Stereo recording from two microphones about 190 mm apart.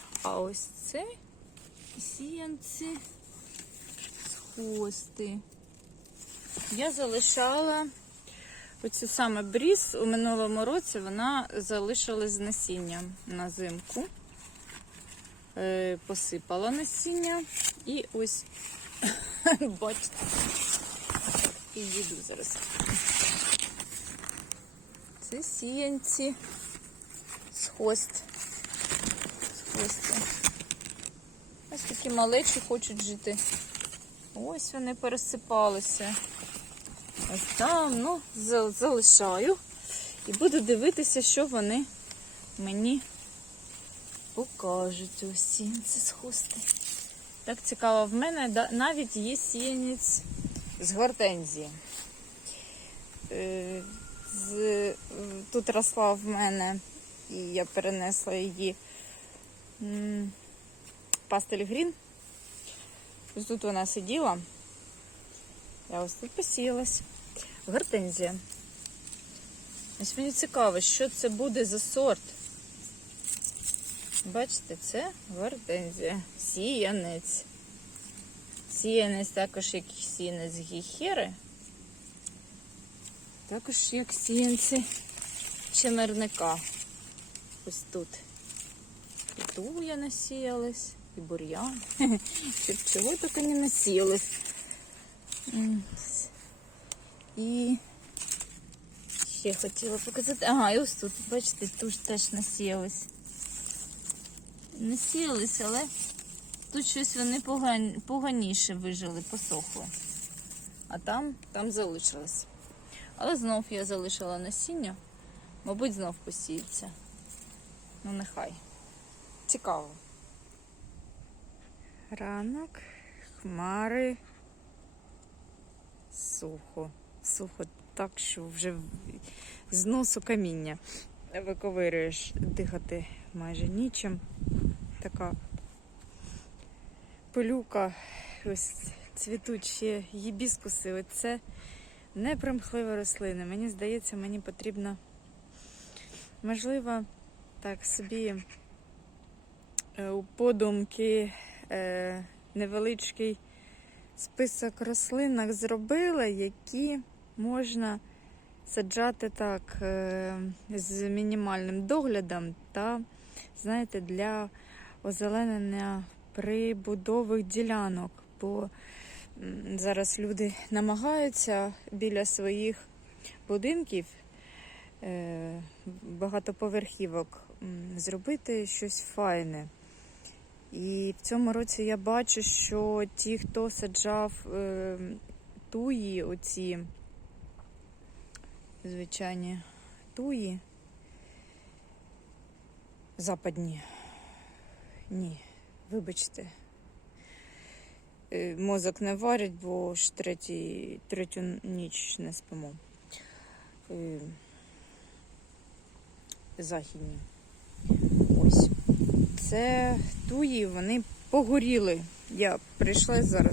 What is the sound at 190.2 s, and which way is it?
Speech, 10° left (ahead or behind).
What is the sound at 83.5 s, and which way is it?
Speech, 20° left (ahead or behind).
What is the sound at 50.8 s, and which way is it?
Speech, 15° left (ahead or behind).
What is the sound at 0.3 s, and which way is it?
Speech, 10° left (ahead or behind).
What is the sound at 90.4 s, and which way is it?
A woman's voice, 5° left (ahead or behind).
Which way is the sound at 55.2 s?
15° left (ahead or behind).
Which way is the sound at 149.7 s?
Centre (ahead or behind).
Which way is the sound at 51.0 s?
35° left (ahead or behind).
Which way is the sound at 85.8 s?
Centre (ahead or behind).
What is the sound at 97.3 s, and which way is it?
Speech, 15° left (ahead or behind).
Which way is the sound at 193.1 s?
15° left (ahead or behind).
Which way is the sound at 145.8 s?
5° left (ahead or behind).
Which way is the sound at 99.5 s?
15° left (ahead or behind).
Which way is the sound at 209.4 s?
20° left (ahead or behind).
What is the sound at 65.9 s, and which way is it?
Speech, 10° left (ahead or behind).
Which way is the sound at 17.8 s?
30° left (ahead or behind).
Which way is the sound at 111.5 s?
25° left (ahead or behind).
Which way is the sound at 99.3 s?
Centre (ahead or behind).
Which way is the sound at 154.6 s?
20° left (ahead or behind).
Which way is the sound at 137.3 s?
Centre (ahead or behind).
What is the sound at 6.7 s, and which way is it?
Speech, 5° left (ahead or behind).